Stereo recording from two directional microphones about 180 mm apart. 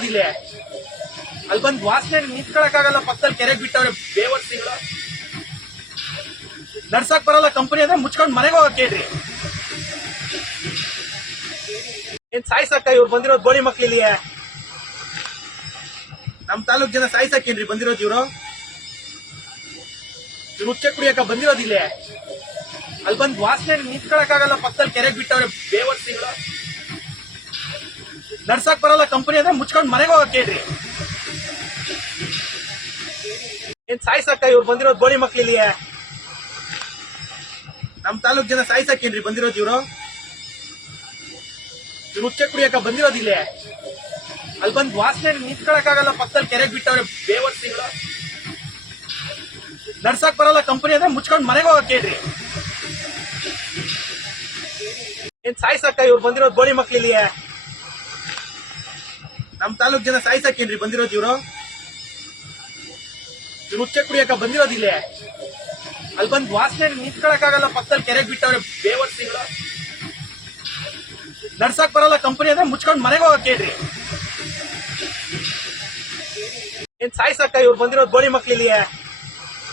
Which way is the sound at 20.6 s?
5° right (ahead or behind).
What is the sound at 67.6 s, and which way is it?
A man's voice, 5° right (ahead or behind).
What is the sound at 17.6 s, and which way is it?
Speech, centre (ahead or behind).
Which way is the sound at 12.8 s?
20° right (ahead or behind).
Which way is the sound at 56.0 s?
20° right (ahead or behind).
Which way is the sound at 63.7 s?
5° right (ahead or behind).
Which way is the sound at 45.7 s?
5° left (ahead or behind).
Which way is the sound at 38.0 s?
15° right (ahead or behind).